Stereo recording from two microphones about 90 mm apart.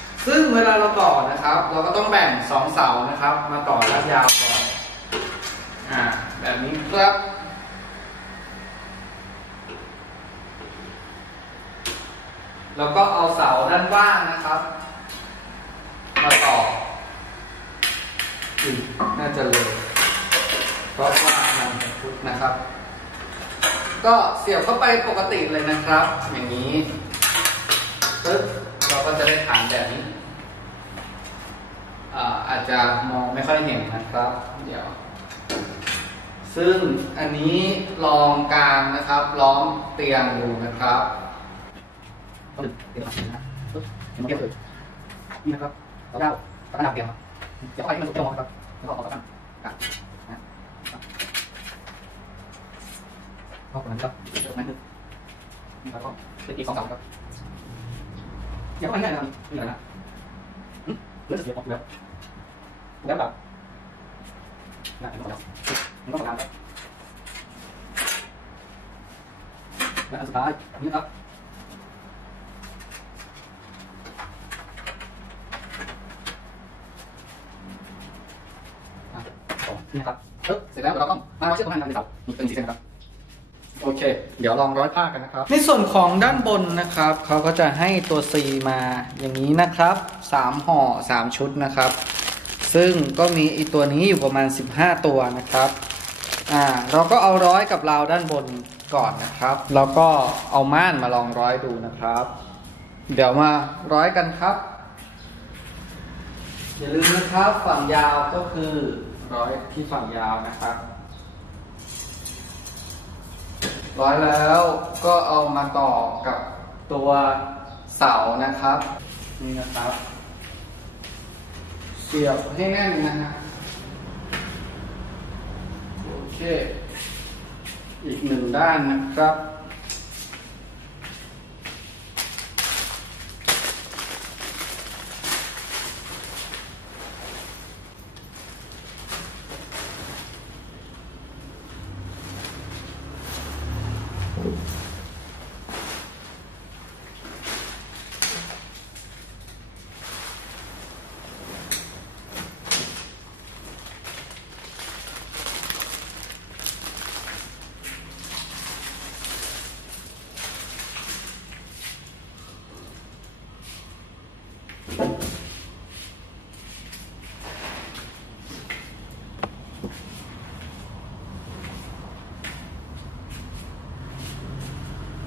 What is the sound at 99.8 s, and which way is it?
Speech, 20° left (ahead or behind).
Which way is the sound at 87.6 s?
20° right (ahead or behind).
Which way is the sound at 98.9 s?
20° right (ahead or behind).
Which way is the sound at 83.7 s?
20° right (ahead or behind).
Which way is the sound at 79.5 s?
20° left (ahead or behind).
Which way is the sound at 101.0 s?
20° right (ahead or behind).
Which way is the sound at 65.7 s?
20° right (ahead or behind).